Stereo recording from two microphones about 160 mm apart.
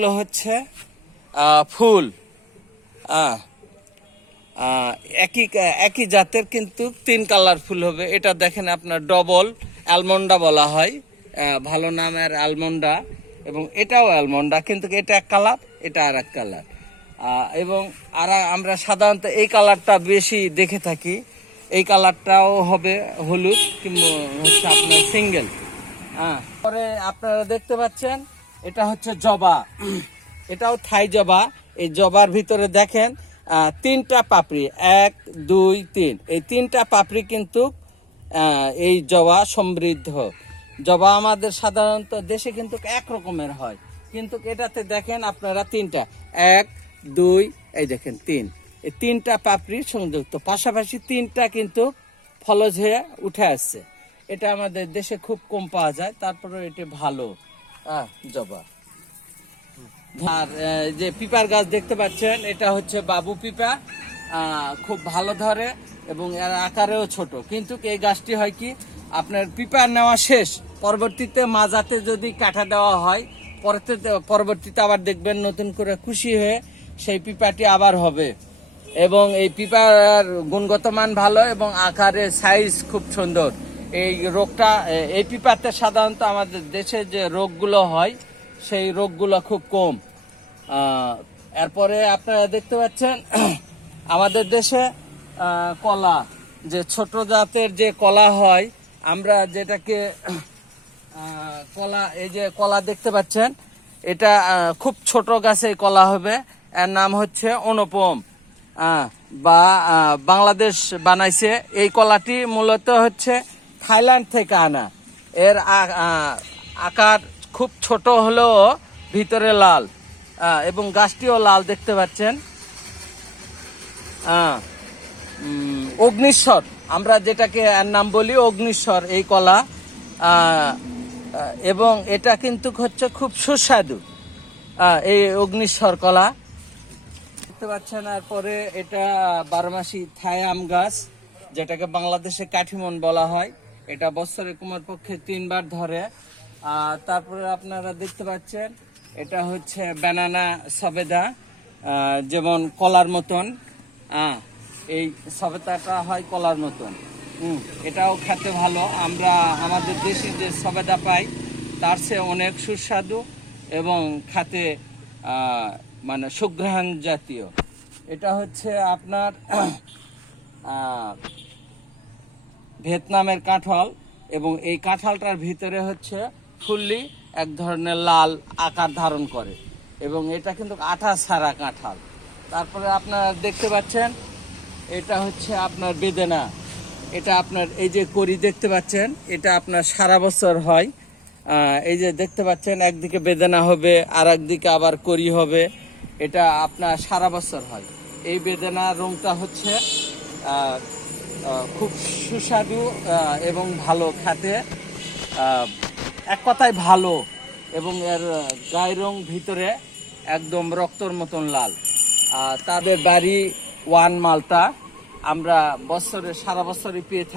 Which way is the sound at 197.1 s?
25° left (ahead or behind).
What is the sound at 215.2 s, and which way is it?
Speech, 5° right (ahead or behind).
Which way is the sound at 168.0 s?
55° right (ahead or behind).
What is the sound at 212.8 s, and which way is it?
Speech, 50° left (ahead or behind).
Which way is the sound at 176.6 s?
5° right (ahead or behind).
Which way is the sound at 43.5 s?
30° left (ahead or behind).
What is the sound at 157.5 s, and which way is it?
Speech, 60° right (ahead or behind).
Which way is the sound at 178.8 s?
15° right (ahead or behind).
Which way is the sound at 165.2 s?
70° right (ahead or behind).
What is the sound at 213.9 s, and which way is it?
Speech, 30° left (ahead or behind).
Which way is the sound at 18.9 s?
35° right (ahead or behind).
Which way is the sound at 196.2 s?
45° left (ahead or behind).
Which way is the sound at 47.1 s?
65° left (ahead or behind).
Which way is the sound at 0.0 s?
55° right (ahead or behind).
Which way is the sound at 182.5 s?
25° right (ahead or behind).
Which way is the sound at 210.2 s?
25° right (ahead or behind).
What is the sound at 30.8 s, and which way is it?
A man's voice, 40° left (ahead or behind).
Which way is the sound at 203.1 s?
25° left (ahead or behind).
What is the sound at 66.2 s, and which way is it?
A man's voice, 25° left (ahead or behind).